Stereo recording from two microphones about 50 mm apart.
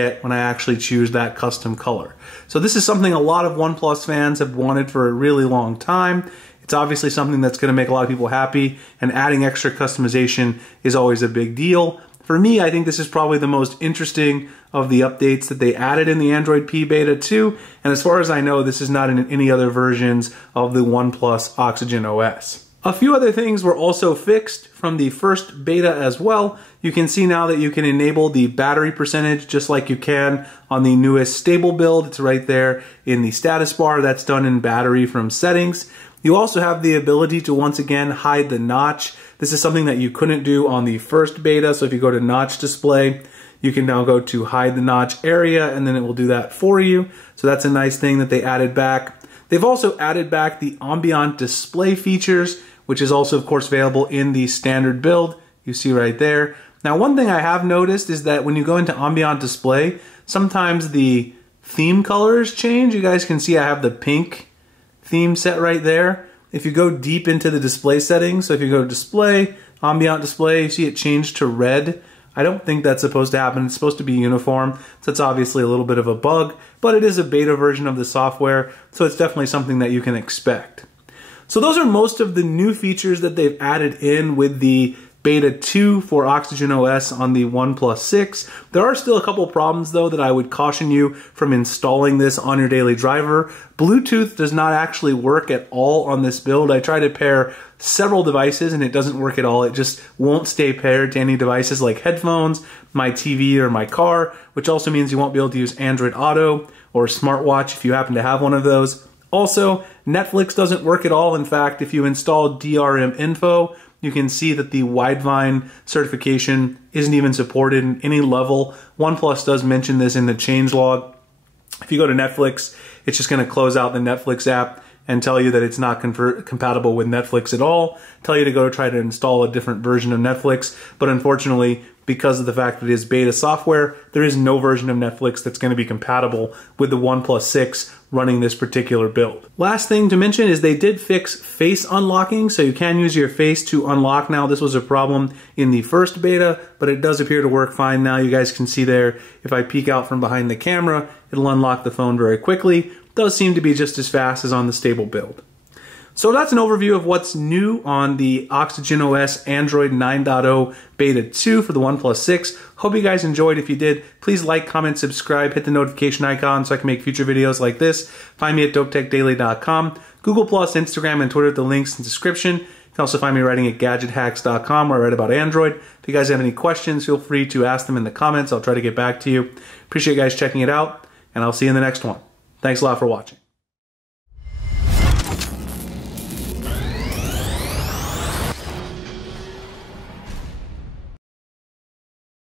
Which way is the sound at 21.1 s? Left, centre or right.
Left.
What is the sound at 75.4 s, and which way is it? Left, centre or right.
Speech, left.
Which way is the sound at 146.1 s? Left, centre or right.
Left.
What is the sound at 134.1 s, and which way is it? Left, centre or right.
Speech, left.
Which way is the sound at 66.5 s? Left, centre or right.
Left.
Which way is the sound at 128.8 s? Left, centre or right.
Left.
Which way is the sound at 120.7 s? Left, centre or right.
Left.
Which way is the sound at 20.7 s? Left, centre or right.
Left.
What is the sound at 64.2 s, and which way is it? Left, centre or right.
Speech, centre.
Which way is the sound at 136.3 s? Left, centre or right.
Left.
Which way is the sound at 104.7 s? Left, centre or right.
Centre.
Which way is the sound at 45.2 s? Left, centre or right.
Left.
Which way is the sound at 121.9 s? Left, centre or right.
Left.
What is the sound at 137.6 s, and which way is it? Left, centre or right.
Speech, centre.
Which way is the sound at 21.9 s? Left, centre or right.
Centre.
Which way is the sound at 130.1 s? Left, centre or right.
Centre.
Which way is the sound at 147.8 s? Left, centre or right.
Left.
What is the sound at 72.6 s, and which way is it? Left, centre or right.
Speech, left.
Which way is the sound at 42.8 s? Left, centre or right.
Left.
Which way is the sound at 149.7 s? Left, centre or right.
Left.